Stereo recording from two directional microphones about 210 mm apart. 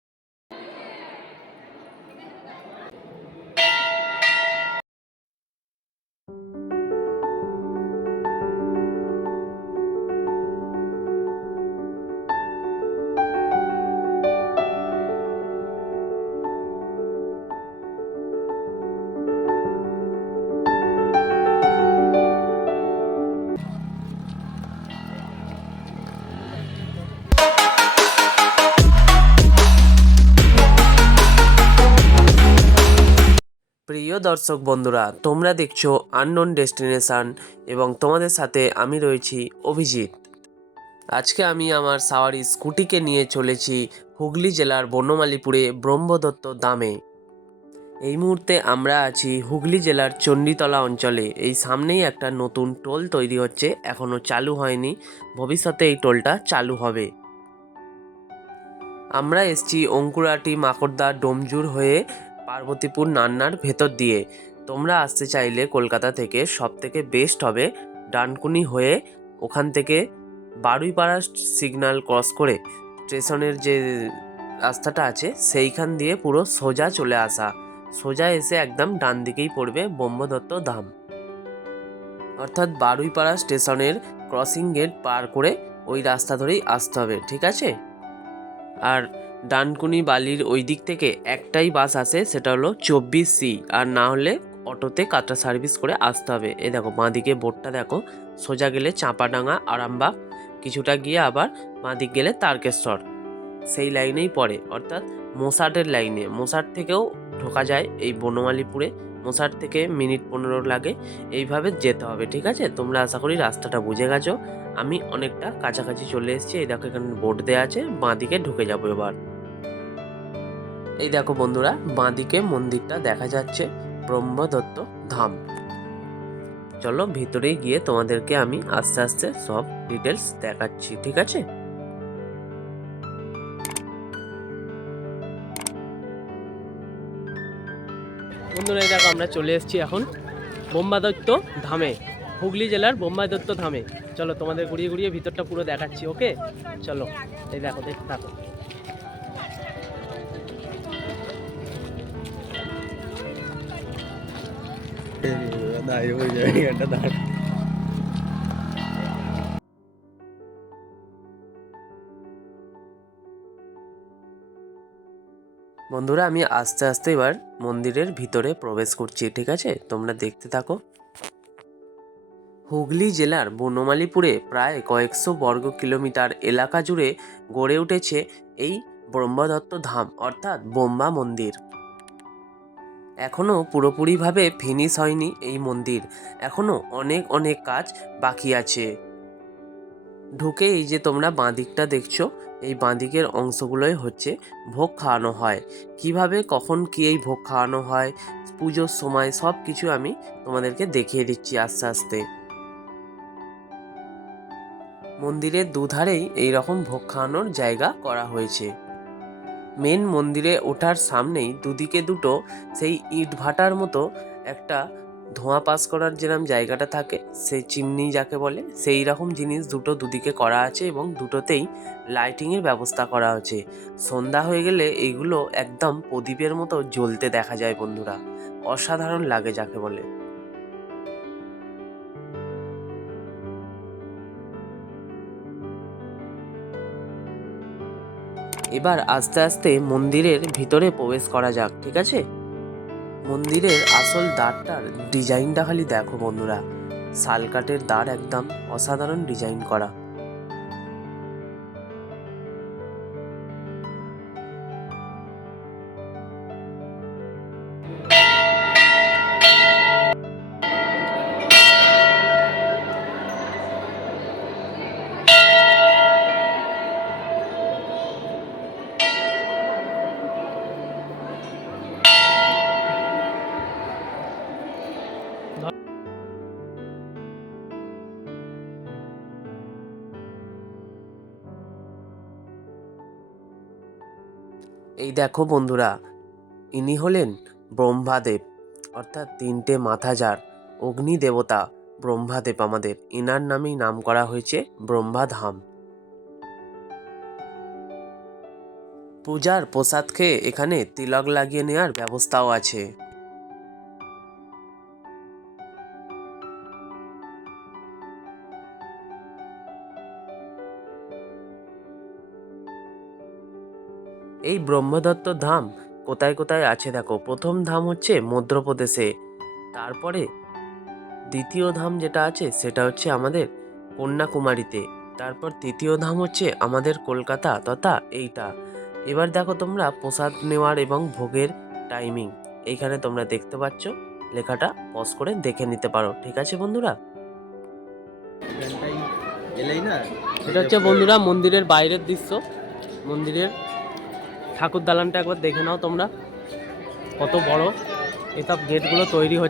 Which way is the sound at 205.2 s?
15° right (ahead or behind).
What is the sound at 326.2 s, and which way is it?
Speech, 5° right (ahead or behind).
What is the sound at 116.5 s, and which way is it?
Speech, 5° right (ahead or behind).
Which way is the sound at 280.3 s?
15° right (ahead or behind).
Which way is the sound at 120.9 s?
20° right (ahead or behind).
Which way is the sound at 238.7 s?
15° right (ahead or behind).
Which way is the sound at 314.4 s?
10° right (ahead or behind).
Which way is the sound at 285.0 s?
15° right (ahead or behind).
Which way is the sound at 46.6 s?
15° right (ahead or behind).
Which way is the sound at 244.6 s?
15° right (ahead or behind).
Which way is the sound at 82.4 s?
15° right (ahead or behind).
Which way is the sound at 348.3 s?
15° left (ahead or behind).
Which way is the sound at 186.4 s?
10° right (ahead or behind).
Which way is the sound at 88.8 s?
5° right (ahead or behind).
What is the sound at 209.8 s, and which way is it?
Speech, 15° right (ahead or behind).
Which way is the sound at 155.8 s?
45° right (ahead or behind).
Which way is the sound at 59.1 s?
15° right (ahead or behind).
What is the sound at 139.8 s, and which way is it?
Speech, centre (ahead or behind).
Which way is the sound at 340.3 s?
15° left (ahead or behind).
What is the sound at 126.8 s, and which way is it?
Speech, 5° right (ahead or behind).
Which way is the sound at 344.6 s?
5° left (ahead or behind).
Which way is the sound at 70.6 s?
10° right (ahead or behind).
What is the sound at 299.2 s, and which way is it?
Speech, 15° right (ahead or behind).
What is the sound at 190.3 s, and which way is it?
Speech, 15° right (ahead or behind).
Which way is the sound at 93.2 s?
5° right (ahead or behind).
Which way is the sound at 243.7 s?
Centre (ahead or behind).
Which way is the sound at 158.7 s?
Centre (ahead or behind).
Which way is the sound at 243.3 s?
15° right (ahead or behind).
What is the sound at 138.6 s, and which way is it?
Speech, centre (ahead or behind).